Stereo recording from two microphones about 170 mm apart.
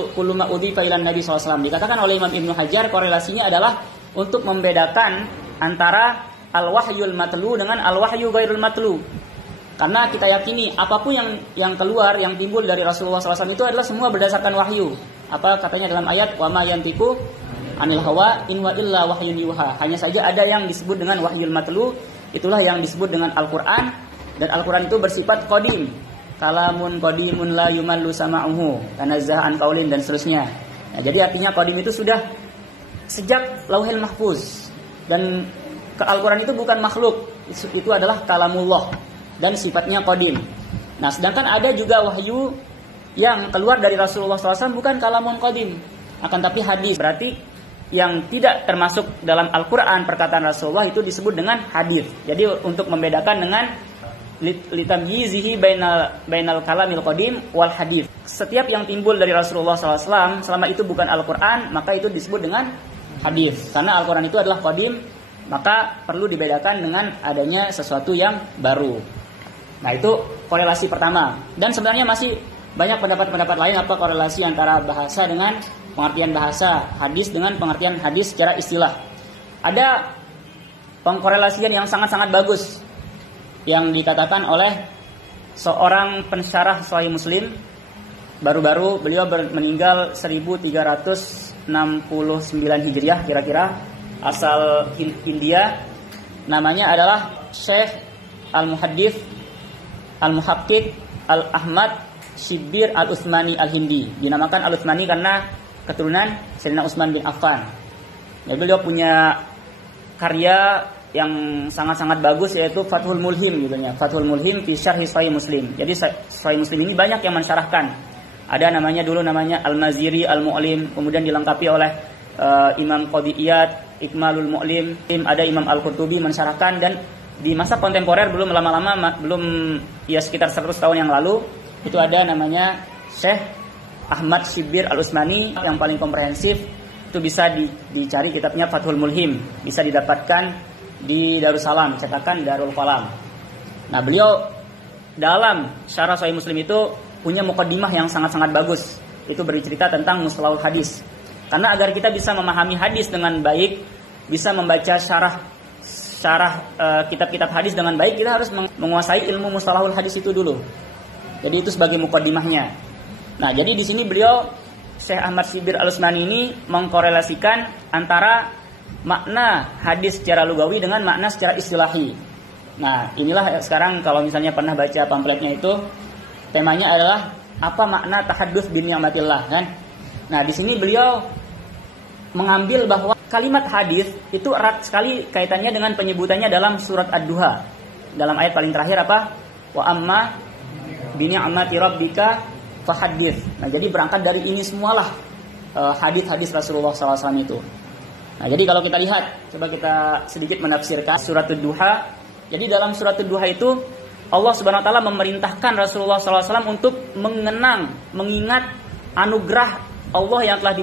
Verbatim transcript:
kullu ma udhifa ila Nabi sallallahu alaihi wasallam. Dikatakan oleh Imam Ibnu Hajar korelasinya adalah untuk membedakan antara al-wahyul matlu dengan al-wahyu ghairul matlu. Karena kita yakini apapun yang yang keluar, yang timbul dari Rasulullah sallallahu alaihi wasallam itu adalah semua berdasarkan wahyu. Apa katanya dalam ayat wa ma yantiqu anil hawa in wa illa wahyun yuha. Hanya saja ada yang disebut dengan wahyul matlu, itulah yang disebut dengan Al-Qur'an, dan Al-Qur'an itu bersifat qadim. Kalamun qadimun la yumallu sama'uhu, tanazzaha an qaulin dan seterusnya. Nah, jadi artinya qadim itu sudah sejak Lauhil Mahfuz, dan Al-Qur'an itu bukan makhluk, itu, itu adalah kalamullah dan sifatnya qadim. Nah, sedangkan ada juga wahyu yang keluar dari Rasulullah sallallahu alaihi wasallam bukan kalamun qadim, akan tapi hadis. Berarti yang tidak termasuk dalam Al-Qur'an perkataan Rasulullah itu disebut dengan hadis. Jadi untuk membedakan dengan litamyizihi bainal bainal kalamil qadim wal hadis. Setiap yang timbul dari Rasulullah sallallahu alaihi wasallam selama itu bukan Al-Qur'an, maka itu disebut dengan hadis. Karena Al-Qur'an itu adalah qadim, maka perlu dibedakan dengan adanya sesuatu yang baru. Nah, itu korelasi pertama. Dan sebenarnya masih banyak pendapat-pendapat lain apa korelasi antara bahasa dengan pengertian bahasa, hadis dengan pengertian hadis secara istilah. Ada pengkorelasian yang sangat-sangat bagus yang dikatakan oleh seorang pensyarah Sahih Muslim. Baru-baru beliau meninggal seribu tiga ratus enam puluh sembilan Hijriah kira-kira, asal India. Namanya adalah Syekh Al-Muhaddits Al-Muhaqqiq Al-Ahmad Shibir Al-Utsmani Al-Hindi. Dinamakan Al-Utsmani karena keturunan Sayyidina Utsman bin Affan. Ya, beliau punya karya yang sangat-sangat bagus yaitu Fathul Mulhim gitu ya. Fathul Mulhim fi Syarh Sahih Muslim. Jadi Sahih Muslim ini banyak yang mensyarahkan. Ada namanya dulu namanya Al-Maziri Al-Mu'lim, kemudian dilengkapi oleh uh, Imam Qadiyat Ikmalul Mu'lim, ada Imam Al-Qurtubi mensyarahkan, dan di masa kontemporer belum lama-lama belum ya sekitar seratus tahun yang lalu itu ada namanya Syekh Ahmad Shibir Al-Utsmani yang paling komprehensif. Itu bisa di, dicari kitabnya Fathul Mulhim, bisa didapatkan di Darussalam, cetakan Darul Qalam. Nah, beliau dalam Syarah Sahih Muslim itu punya muqaddimah yang sangat-sangat bagus. Itu bercerita tentang mustalahul hadis. Karena agar kita bisa memahami hadis dengan baik, bisa membaca syarah syarah uh, kitab-kitab hadis dengan baik, kita harus menguasai ilmu mustalahul hadis itu dulu. Jadi itu sebagai muqaddimahnya. Nah, jadi di sini beliau Syekh Ahmad Shibir Al-Utsmani ini mengkorelasikan antara makna hadis secara lugawi dengan makna secara istilahi. Nah, inilah sekarang kalau misalnya pernah baca pamfletnya itu, temanya adalah apa makna tahaddus bi ni'matillah kan. Nah, di sini beliau mengambil bahwa kalimat hadis itu erat sekali kaitannya dengan penyebutannya dalam surat Ad-Duha. Dalam ayat paling terakhir apa? Wa amma bi ni'mati rabbika fahaddits. Nah, jadi berangkat dari ini semualah uh, hadis-hadis Rasulullah sallallahu alaihi wasallam itu. Nah, jadi kalau kita lihat, coba kita sedikit menafsirkan surat Ad-Duha. Jadi dalam surat Ad-Duha itu Allah Subhanahu wa taala memerintahkan Rasulullah sallallahu alaihi wasallam untuk mengenang, mengingat anugerah Allah yang telah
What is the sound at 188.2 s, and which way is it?
A man's voice, 15° right (ahead or behind).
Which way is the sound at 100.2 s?
20° right (ahead or behind).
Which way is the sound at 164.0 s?
20° right (ahead or behind).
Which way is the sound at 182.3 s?
20° right (ahead or behind).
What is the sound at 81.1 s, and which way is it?
A man's voice, 15° right (ahead or behind).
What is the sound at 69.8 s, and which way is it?
A man's voice, 15° right (ahead or behind).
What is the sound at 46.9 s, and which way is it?
A man's voice, 15° right (ahead or behind).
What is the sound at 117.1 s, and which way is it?
A man's voice, 15° right (ahead or behind).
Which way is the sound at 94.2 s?
15° right (ahead or behind).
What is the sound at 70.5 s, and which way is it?
A man's voice, 20° right (ahead or behind).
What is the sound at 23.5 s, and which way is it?
A man's voice, 20° right (ahead or behind).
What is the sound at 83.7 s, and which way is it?
A man's voice, 25° right (ahead or behind).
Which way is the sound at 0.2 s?
20° right (ahead or behind).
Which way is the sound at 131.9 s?
30° right (ahead or behind).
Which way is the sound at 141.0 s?
20° right (ahead or behind).